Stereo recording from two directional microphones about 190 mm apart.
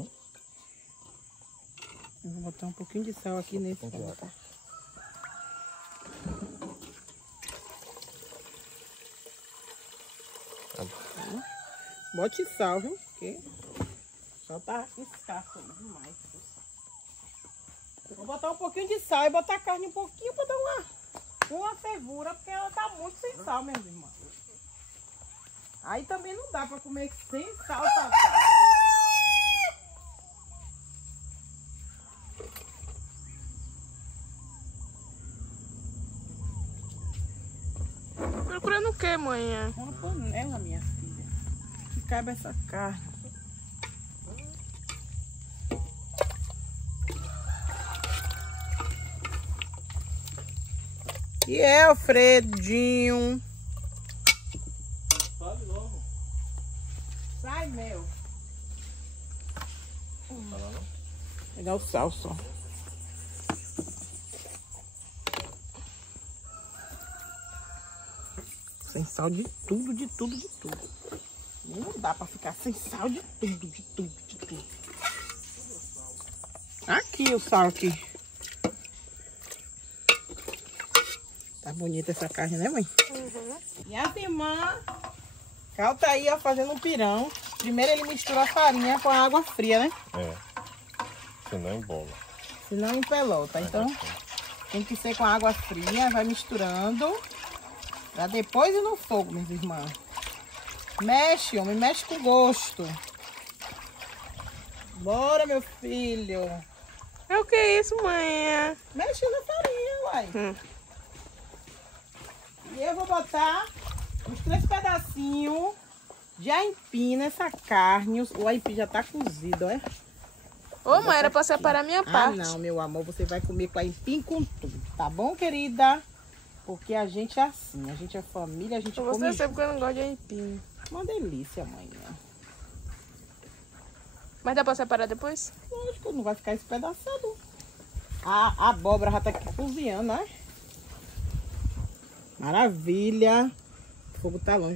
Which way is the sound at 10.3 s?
5° left (ahead or behind).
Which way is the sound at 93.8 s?
Centre (ahead or behind).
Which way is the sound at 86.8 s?
25° left (ahead or behind).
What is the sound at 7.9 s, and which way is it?
Water, 15° left (ahead or behind).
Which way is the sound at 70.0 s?
Centre (ahead or behind).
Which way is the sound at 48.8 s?
5° left (ahead or behind).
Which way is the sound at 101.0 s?
25° left (ahead or behind).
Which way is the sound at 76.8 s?
Centre (ahead or behind).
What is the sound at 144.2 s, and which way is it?
Speech, 90° right.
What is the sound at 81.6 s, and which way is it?
Speech, centre (ahead or behind).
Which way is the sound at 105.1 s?
Centre (ahead or behind).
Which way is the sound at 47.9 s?
5° left (ahead or behind).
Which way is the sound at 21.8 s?
Centre (ahead or behind).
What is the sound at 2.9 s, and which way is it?
Speech, 5° left (ahead or behind).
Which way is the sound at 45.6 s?
5° left (ahead or behind).